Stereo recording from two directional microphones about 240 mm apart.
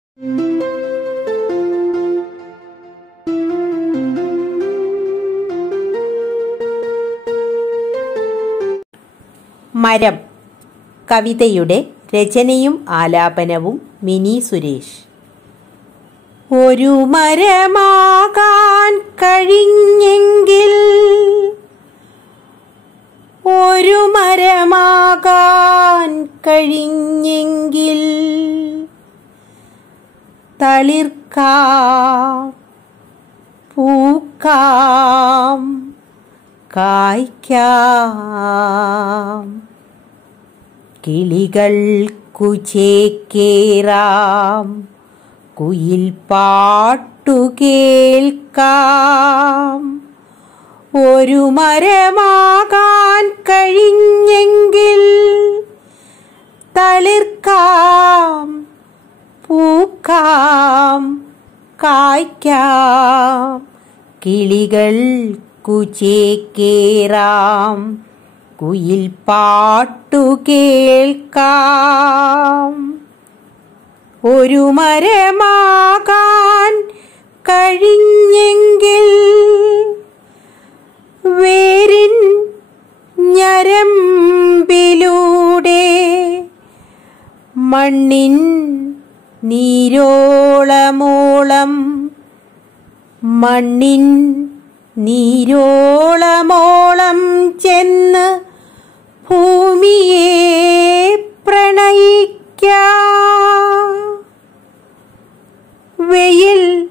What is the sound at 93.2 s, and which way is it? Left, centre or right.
Female singing, centre.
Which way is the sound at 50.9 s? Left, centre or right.
Centre.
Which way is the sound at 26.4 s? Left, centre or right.
Centre.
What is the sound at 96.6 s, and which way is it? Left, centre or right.
Female singing, centre.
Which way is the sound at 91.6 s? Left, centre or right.
Centre.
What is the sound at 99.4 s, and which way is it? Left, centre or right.
Music, centre.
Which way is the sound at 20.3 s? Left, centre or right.
Centre.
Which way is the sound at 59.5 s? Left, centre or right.
Centre.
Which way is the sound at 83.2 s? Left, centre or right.
Centre.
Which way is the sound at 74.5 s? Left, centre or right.
Centre.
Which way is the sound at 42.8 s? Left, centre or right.
Centre.